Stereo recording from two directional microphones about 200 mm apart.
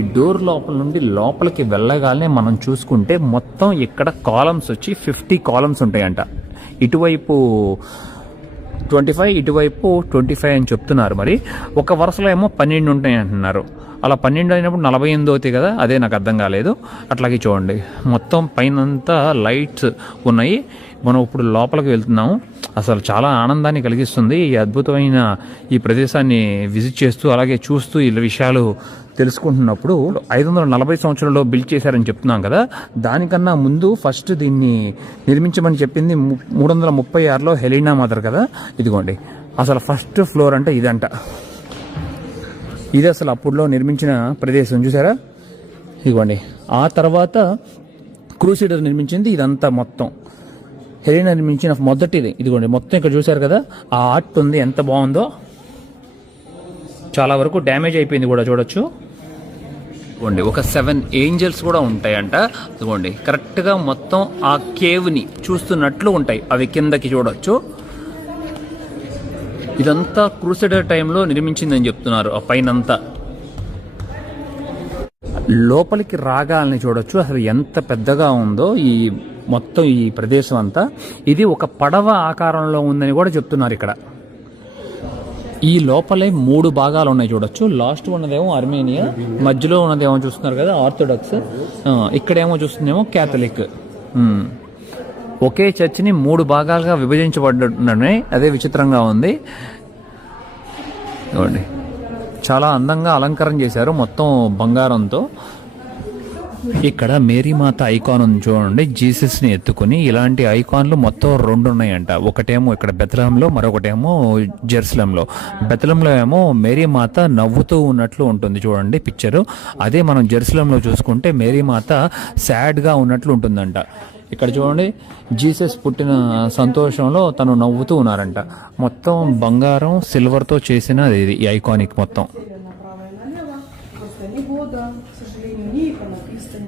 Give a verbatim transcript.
Door లోపల నుండి లోపలికి వెళ్ళగానే మనం చూసుకుంటే మొత్తం ఇక్కడ కాలమ్స్ వచ్చి ఫిఫ్టీ కాలమ్స్ ఉంటాయంట. ఇటువైపు ట్వంటీ ఫైవ్ ఇటువైపు ట్వంటీ ఫైవ్ అని చెప్తున్నారు. మరి ఒక వరుసలో ఏమో పన్నెండు ఉంటాయి అంటున్నారు. అలా పన్నెండు అయినప్పుడు నలభై ఎనిమిది అవుతాయి కదా, అదే నాకు అర్థం కాలేదు. అట్లాగే చూడండి మొత్తం పైనంతా లైట్స్ ఉన్నాయి. మనం ఇప్పుడు లోపలికి వెళ్తున్నాము. అసలు చాలా ఆనందాన్ని కలిగిస్తుంది ఈ అద్భుతమైన ఈ ప్రదేశాన్ని విజిట్ చేస్తూ అలాగే చూస్తూ ఈ విషయాలు తెలుసుకుంటున్నప్పుడు. ఐదు వందల నలభై సంవత్సరంలో బిల్డ్ చేశారని చెప్తున్నాం కదా, దానికన్నా ముందు ఫస్ట్ దీన్ని నిర్మించమని చెప్పింది మూడు వందల ముప్పై ఆరులో హెలీనా మదర్ కదా. ఇదిగోండి అసలు ఫస్ట్ ఫ్లోర్ అంటే ఇదంట. ఇది అసలు అప్పుడులో నిర్మించిన ప్రదేశం చూసారా. ఇదిగోండి ఆ తర్వాత క్రూసిడర్ నిర్మించింది ఇదంతా మొత్తం. హెలీనా నిర్మించిన మొదటిది ఇదిగోండి మొత్తం ఇక్కడ చూసారు కదా. ఆ ఆర్ట్ ఉంది ఎంత బాగుందో. చాలా వరకు డ్యామేజ్ అయిపోయింది కూడా చూడొచ్చు. ఇదిగోండి ఒక సెవెన్ ఏంజల్స్ కూడా ఉంటాయంట. ఇదిగోండి కరెక్ట్గా మొత్తం ఆ కేవ్ని చూస్తున్నట్లు ఉంటాయి. అవి కిందకి చూడొచ్చు. ఇదంతా క్రూసైడర్ టైంలో నిర్మించిందని చెప్తున్నారు. ఆ పైనంతా లోపలికి రాగాలని చూడొచ్చు. అసలు ఎంత పెద్దగా ఉందో ఈ మొత్తం ఈ ప్రదేశం అంతా. ఇది ఒక పడవ ఆకారంలో ఉందని కూడా చెప్తున్నారు ఇక్కడ. ఈ లోపలే మూడు భాగాలు ఉన్నాయి చూడొచ్చు. లాస్ట్ ఉన్నదేమో అర్మేనియా, మధ్యలో ఉన్నదేమో చూస్తున్నారు కదా ఆర్థోడాక్స్, ఇక్కడేమో చూస్తుందేమో క్యాథలిక్. ఒకే చర్చిని మూడు భాగాలుగా విభజించబడ్డాయి. అదే విచిత్రంగా ఉంది. చూడండి చాలా అందంగా అలంకరణ చేశారు మొత్తం బంగారంతో. ఇక్కడ మేరీమాత ఐకాన్ ఉంది చూడండి, జీసస్ ని ఎత్తుకుని. ఇలాంటి ఐకాన్లు మొత్తం రెండు ఉన్నాయంట. ఒకటేమో ఇక్కడ బెత్లెహేంలో, మరొకటేమో జెరూసలేంలో. బెత్లెహేంలో ఏమో మేరీమాత నవ్వుతూ ఉన్నట్లు ఉంటుంది చూడండి పిక్చరు. అదే మనం జెరూసలేంలో చూసుకుంటే మేరీమాత సాడ్ గా ఉన్నట్లు ఉంటుందంట. ఇక్కడ చూడండి జీసస్ పుట్టిన సంతోషంలో తను నవ్వుతూ ఉన్నారంట. మొత్తం బంగారం సిల్వర్తో చేసిన ఇది ఈ ఐకానిక్ మొత్తం.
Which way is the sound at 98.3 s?
15° right (ahead or behind).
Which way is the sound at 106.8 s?
40° right (ahead or behind).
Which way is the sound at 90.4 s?
30° right (ahead or behind).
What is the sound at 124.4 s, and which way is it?
Speech, 30° right (ahead or behind).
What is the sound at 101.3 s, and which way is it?
A man's voice, 5° right (ahead or behind).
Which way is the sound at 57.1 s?
5° right (ahead or behind).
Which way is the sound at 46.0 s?
25° right (ahead or behind).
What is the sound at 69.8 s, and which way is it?
A man's voice, 5° left (ahead or behind).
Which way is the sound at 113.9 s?
55° right (ahead or behind).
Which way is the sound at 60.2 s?
Centre (ahead or behind).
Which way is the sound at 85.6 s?
25° right (ahead or behind).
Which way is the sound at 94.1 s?
10° right (ahead or behind).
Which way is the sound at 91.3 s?
40° right (ahead or behind).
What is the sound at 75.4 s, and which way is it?
A man's voice, 15° right (ahead or behind).